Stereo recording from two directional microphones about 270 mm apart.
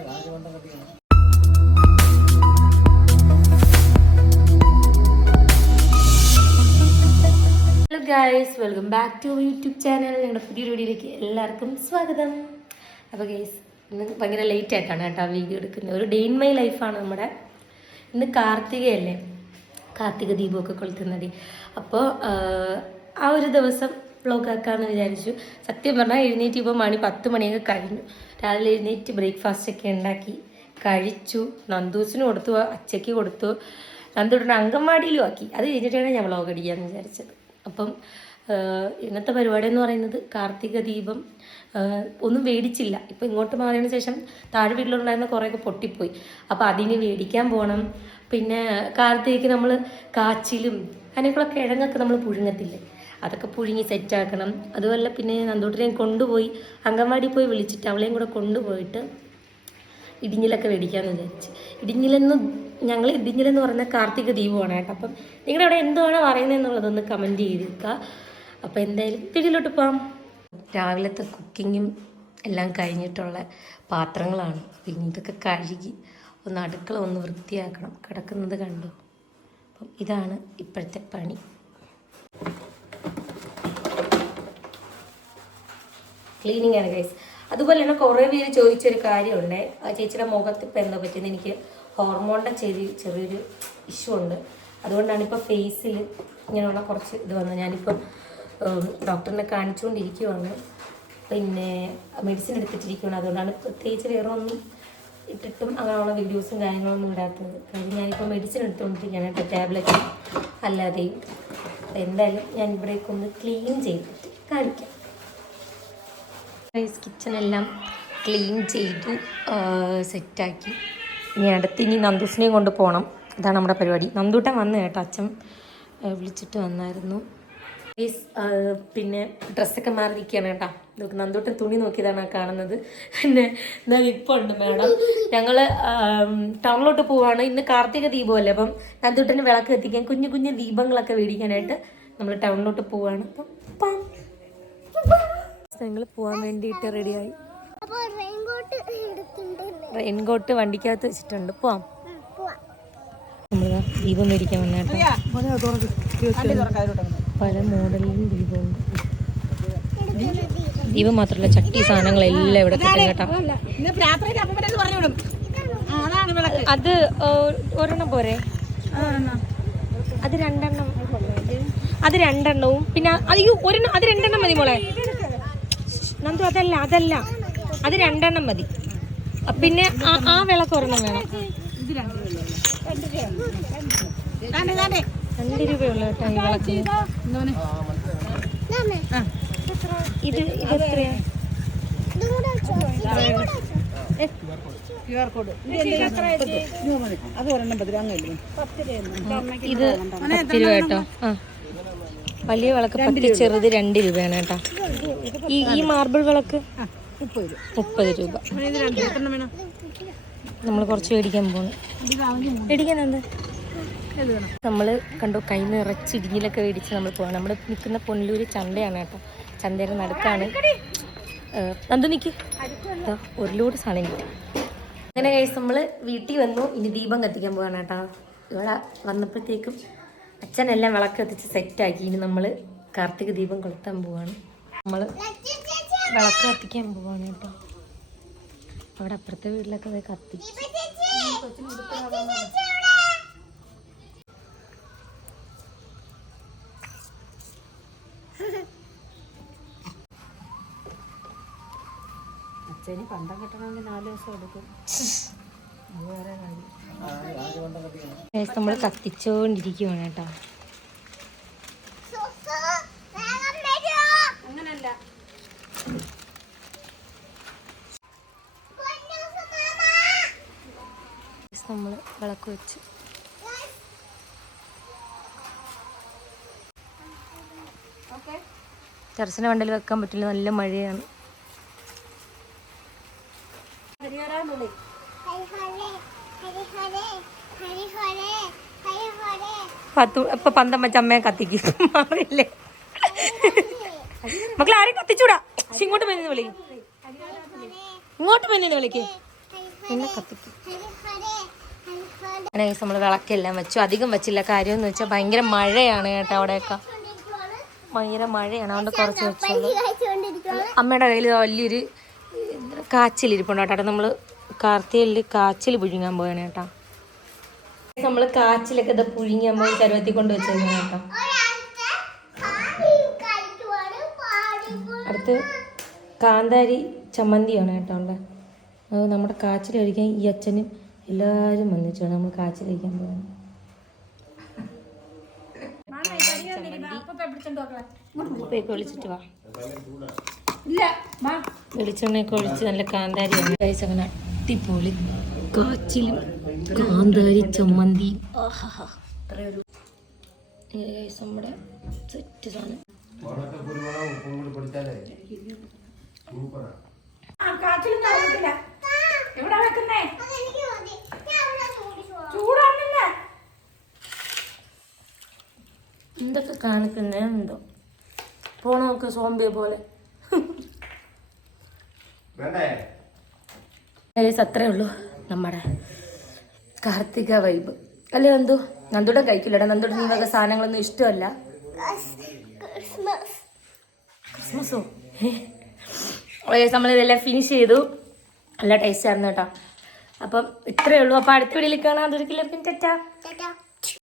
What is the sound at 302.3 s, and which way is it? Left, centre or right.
A woman's voice, centre.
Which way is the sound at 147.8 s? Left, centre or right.
Centre.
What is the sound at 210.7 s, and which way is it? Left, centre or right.
Speech, centre.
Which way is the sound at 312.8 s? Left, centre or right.
Centre.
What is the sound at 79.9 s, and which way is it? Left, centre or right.
A woman's voice, centre.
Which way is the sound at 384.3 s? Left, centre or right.
Centre.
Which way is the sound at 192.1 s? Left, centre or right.
Centre.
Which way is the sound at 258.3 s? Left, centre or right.
Centre.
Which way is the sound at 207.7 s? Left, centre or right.
Centre.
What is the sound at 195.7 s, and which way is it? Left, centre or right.
Speech, centre.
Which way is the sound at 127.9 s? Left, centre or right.
Centre.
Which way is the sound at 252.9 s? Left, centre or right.
Centre.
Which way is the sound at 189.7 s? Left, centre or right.
Centre.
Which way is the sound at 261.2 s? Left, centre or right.
Centre.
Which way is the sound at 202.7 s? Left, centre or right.
Centre.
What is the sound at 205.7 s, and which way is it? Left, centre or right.
Speech, centre.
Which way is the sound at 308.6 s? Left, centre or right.
Centre.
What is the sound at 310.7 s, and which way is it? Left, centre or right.
A woman's voice, centre.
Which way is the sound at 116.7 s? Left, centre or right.
Centre.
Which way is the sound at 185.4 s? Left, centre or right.
Centre.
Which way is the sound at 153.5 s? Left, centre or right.
Centre.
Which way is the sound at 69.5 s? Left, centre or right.
Centre.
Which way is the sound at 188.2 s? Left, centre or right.
Centre.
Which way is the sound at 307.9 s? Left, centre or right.
Centre.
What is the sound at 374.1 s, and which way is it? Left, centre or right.
A woman's voice, centre.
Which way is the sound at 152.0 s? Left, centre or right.
Centre.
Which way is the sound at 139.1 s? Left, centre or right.
Centre.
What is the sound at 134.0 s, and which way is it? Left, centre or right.
Speech, left.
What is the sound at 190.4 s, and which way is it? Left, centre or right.
Speech, left.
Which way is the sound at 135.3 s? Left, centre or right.
Centre.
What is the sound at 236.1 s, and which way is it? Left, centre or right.
A child's voice, centre.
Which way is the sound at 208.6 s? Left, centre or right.
Centre.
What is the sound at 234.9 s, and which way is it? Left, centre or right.
Children playing, centre.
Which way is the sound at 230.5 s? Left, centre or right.
Centre.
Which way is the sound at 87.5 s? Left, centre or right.
Centre.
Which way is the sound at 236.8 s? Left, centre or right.
Left.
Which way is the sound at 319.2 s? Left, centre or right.
Centre.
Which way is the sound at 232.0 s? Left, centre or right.
Centre.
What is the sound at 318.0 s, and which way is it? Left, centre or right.
A woman's voice, centre.